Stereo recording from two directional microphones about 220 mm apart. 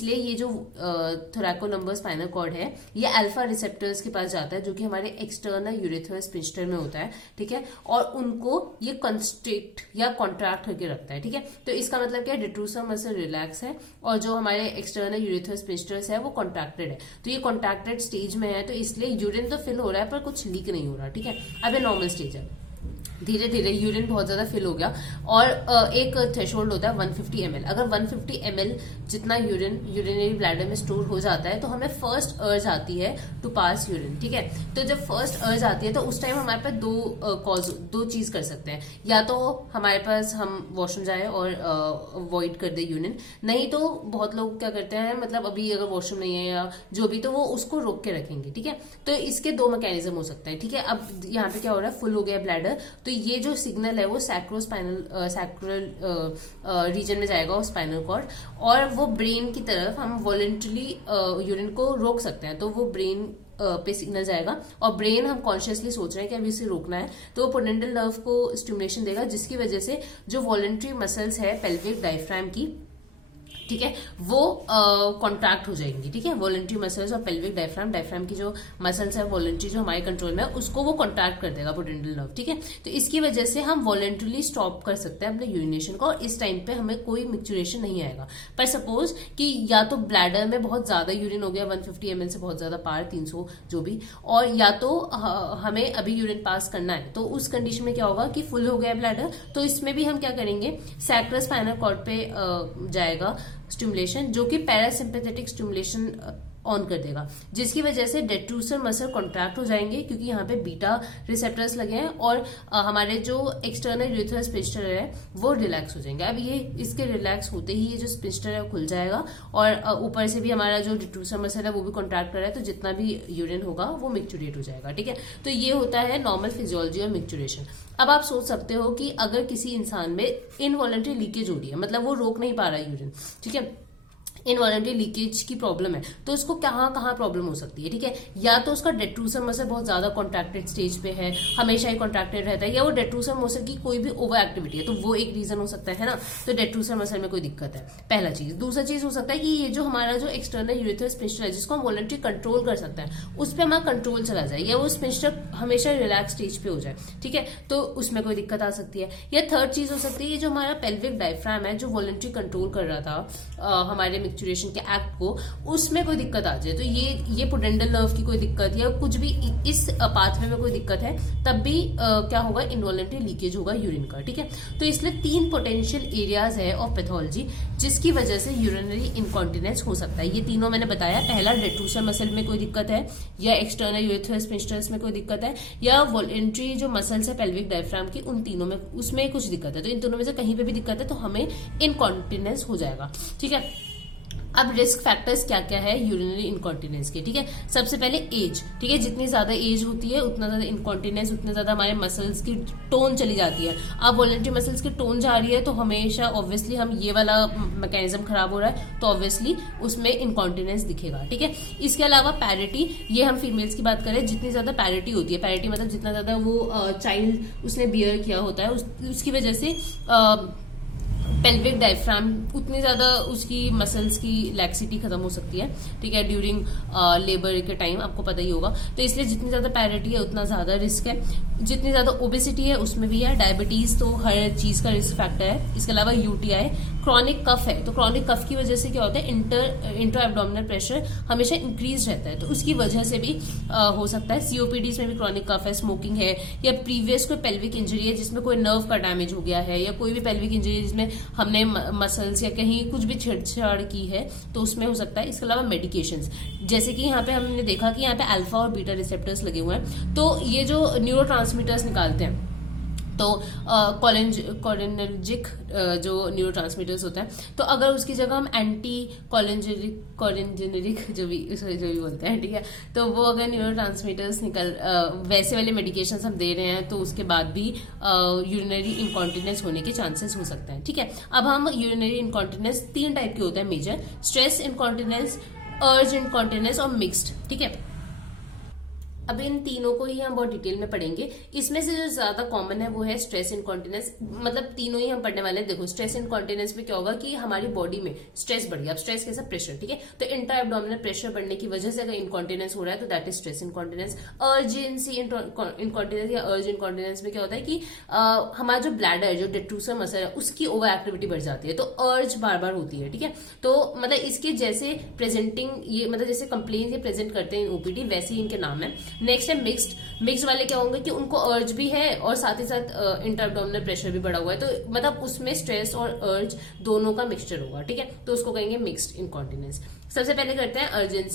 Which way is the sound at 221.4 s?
25° left (ahead or behind).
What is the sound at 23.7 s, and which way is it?
A woman's voice, 20° left (ahead or behind).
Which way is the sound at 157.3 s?
20° left (ahead or behind).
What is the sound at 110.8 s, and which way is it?
A woman's voice, 20° left (ahead or behind).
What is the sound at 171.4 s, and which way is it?
A woman's voice, 20° left (ahead or behind).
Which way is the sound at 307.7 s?
20° left (ahead or behind).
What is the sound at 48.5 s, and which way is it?
A woman's voice, 20° left (ahead or behind).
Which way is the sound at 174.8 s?
20° left (ahead or behind).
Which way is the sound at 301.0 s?
20° left (ahead or behind).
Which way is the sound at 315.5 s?
20° left (ahead or behind).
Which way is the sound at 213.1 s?
25° left (ahead or behind).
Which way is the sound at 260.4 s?
25° left (ahead or behind).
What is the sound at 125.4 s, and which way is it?
A woman's voice, 25° left (ahead or behind).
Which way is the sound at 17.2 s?
20° left (ahead or behind).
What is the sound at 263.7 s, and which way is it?
A woman's voice, 25° left (ahead or behind).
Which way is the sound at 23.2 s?
20° left (ahead or behind).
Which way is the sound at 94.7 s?
20° left (ahead or behind).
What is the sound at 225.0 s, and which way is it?
A woman's voice, 25° left (ahead or behind).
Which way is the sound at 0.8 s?
20° left (ahead or behind).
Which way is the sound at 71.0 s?
20° left (ahead or behind).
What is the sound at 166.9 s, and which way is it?
A woman's voice, 20° left (ahead or behind).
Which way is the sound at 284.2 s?
25° left (ahead or behind).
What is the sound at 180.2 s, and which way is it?
A woman's voice, 20° left (ahead or behind).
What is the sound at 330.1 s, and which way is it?
A woman's voice, 25° left (ahead or behind).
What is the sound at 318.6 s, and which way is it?
A woman's voice, 25° left (ahead or behind).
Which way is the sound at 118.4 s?
20° left (ahead or behind).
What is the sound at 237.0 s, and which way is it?
A woman's voice, 25° left (ahead or behind).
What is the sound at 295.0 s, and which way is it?
A woman's voice, 25° left (ahead or behind).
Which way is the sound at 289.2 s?
25° left (ahead or behind).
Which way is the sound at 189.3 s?
25° left (ahead or behind).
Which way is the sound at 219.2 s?
25° left (ahead or behind).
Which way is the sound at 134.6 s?
20° left (ahead or behind).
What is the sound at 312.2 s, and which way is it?
A woman's voice, 25° left (ahead or behind).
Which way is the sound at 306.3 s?
25° left (ahead or behind).